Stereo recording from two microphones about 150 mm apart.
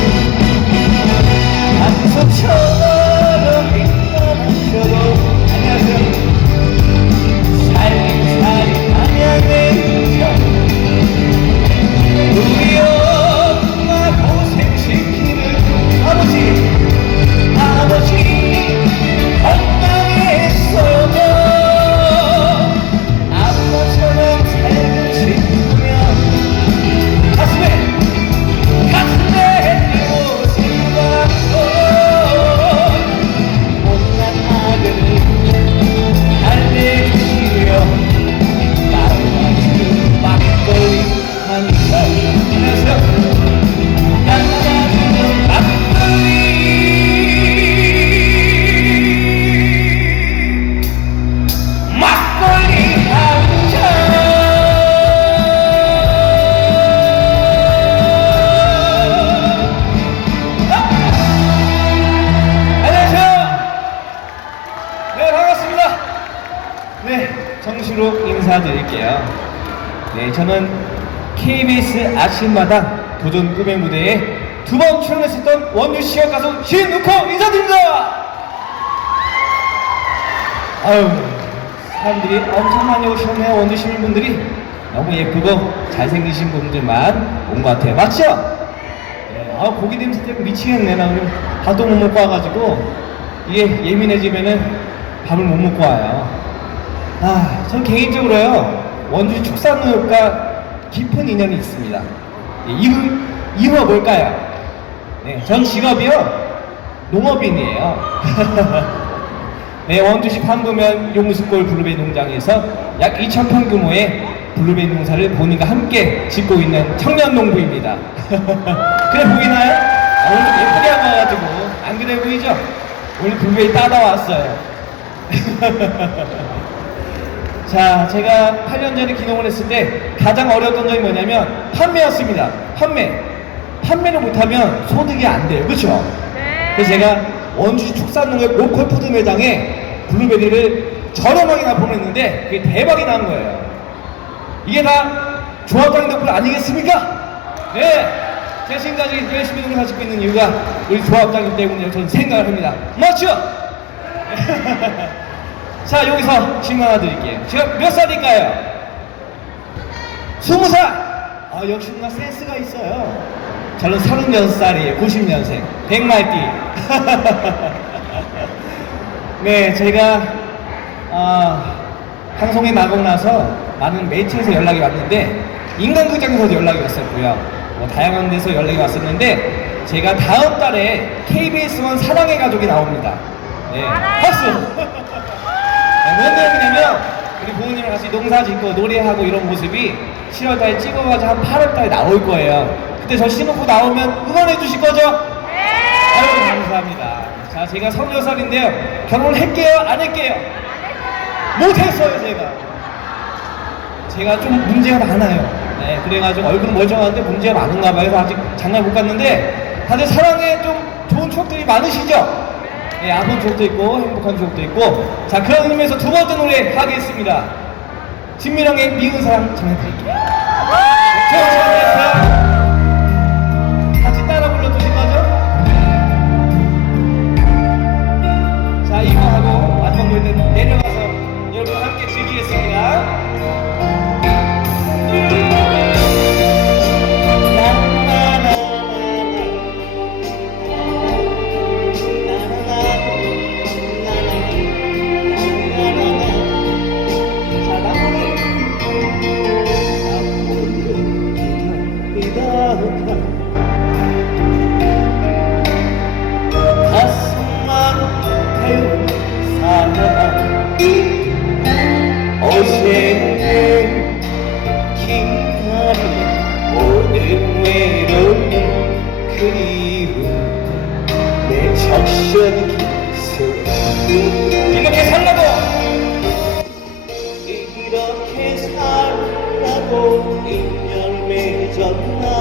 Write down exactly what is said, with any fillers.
악수처럼 빛나셔도 안녕하세요. 살림살이 안녕하세요. 우리 엄마 고생시키는 아버지 아버지 건강했어요. 아빠처럼 살고 싶으면 가슴에 가슴에 들고 생각하고 못난 아들을 달래주시려 따뜻한 막걸리 한 잔. 안녕하세요. 따뜻한 막걸리. 네, 정식으로 인사드릴게요. 네, 저는 케이비에스 아침마당 도전 꿈의 무대에 두 번 출연했었던 원주시역 가수 신욱호 인사드립니다. 아유, 사람들이 엄청 많이 오셨네요. 원주 시민분들이 너무 예쁘고 잘생기신 분들만 온 것 같아요. 맞죠? 네, 아, 고기 냄새 때문에 미치겠네. 나 오늘 밥도 못 먹고 와가지고 이게 예민해지면은 밥을 못 먹고 와요. 아, 전 개인적으로요, 원주 축산농협과 깊은 인연이 있습니다. 예, 이유, 이유가 뭘까요? 네, 전 직업이요, 농업인이에요. 네, 원주시 판도면 용수골 블루베리 농장에서 약 이천 평 규모의 블루베리 농사를 본인과 함께 짓고 있는 청년 농부입니다. 그래 보이나요? 아, 오늘 좀 예쁘게 한 거 가지고 안 그래 보이죠? 오늘 블루베리 따다 왔어요. 자, 제가 팔 년 전에 기농을 했을 때 가장 어려웠던 점이 뭐냐면 판매였습니다. 판매. 판매를 못하면 소득이 안 돼요. 그렇죠? 네. 그래서 제가 원주시 축산농협 로컬 푸드 매장에 블루베리를 저렴하게 납품했는데 그게 대박이 난 거예요. 이게 다 조합장님 덕분 아니겠습니까? 네. 제가 지금까지 열심히 농사 짓고 있는 이유가 우리 조합장님 때문이라고 저는 생각을 합니다. 맞죠? 자, 여기서 질문 하나 드릴게요. 제가 몇 살일까요? 스무 살! 아, 역시 누나 센스가 있어요. 저는 서른여섯 살이에요. 구십 년생. 백말띠. 네, 제가 어, 방송에 나가고 나서 많은 매체에서 연락이 왔는데 인간극장에서도 연락이 왔었고요. 뭐 다양한 데서 연락이 왔었는데 제가 다음 달에 케이비에스 원 사랑의 가족이 나옵니다. 네, 박수! 뭔 내용이냐면 우리 부모님이랑 같이 농사 짓고 노래하고 이런 모습이 칠월 달에 찍어가지고 한 팔월 달에 나올 거예요. 그때 저 신호고 나오면 응원해 주실 거죠? 네! 아유, 감사합니다. 자, 제가 서른여섯 살인데요. 결혼을 했게요? 안 했게요? 안 했어요. 못했어요, 제가. 제가 좀 문제가 많아요. 네, 그래가지고 얼굴은 멀쩡한데 문제가 많은가 봐요. 아직 장난 못 갔는데 다들 사랑에 좀 좋은 추억들이 많으시죠? 네, 아픈 추억도 있고 행복한 추억도 있고. 자, 그런 의미에서 두 번째 노래 하겠습니다. 진미령의 미운 사랑 전해드릴게요. 좋은 전해드렸어요. 같이 따라 불러주실 거죠? 자, 이거 하고 마지막 노래는 내려가서 여러분 함께 즐기겠습니다. 어제는 기다린 오늘 외로운 그리움 내 적셔진 기술 이렇게 살라고 이렇게 살라고 인연 맺었나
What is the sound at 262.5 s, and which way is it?
Music, 65° left (ahead or behind).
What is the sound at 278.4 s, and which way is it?
Music, 65° left (ahead or behind).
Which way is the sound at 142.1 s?
60° left (ahead or behind).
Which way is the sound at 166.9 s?
55° left (ahead or behind).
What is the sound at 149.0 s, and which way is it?
A man's voice, 60° left (ahead or behind).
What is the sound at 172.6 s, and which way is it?
A man's voice, 65° left (ahead or behind).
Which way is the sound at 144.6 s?
60° left (ahead or behind).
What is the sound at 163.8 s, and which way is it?
A man's voice, 55° left (ahead or behind).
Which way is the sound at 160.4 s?
60° left (ahead or behind).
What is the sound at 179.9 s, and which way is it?
A man's voice, 60° left (ahead or behind).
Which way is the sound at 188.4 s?
60° left (ahead or behind).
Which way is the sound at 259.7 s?
65° left (ahead or behind).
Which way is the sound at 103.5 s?
60° left (ahead or behind).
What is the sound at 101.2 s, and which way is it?
Speech, 60° left (ahead or behind).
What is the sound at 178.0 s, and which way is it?
A man's voice, 65° left (ahead or behind).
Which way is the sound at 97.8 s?
60° left (ahead or behind).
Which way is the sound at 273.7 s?
65° left (ahead or behind).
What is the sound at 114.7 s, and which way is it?
Speech, 60° left (ahead or behind).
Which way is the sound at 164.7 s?
55° left (ahead or behind).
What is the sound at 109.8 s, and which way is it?
Speech, 60° left (ahead or behind).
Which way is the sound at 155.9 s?
60° left (ahead or behind).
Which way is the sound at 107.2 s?
60° left (ahead or behind).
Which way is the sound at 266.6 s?
65° left (ahead or behind).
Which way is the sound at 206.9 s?
60° left (ahead or behind).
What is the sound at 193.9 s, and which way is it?
Speech, 65° left (ahead or behind).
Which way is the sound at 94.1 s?
60° left (ahead or behind).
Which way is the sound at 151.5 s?
60° left (ahead or behind).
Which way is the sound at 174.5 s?
60° left (ahead or behind).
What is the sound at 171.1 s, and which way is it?
A man's voice, 65° left (ahead or behind).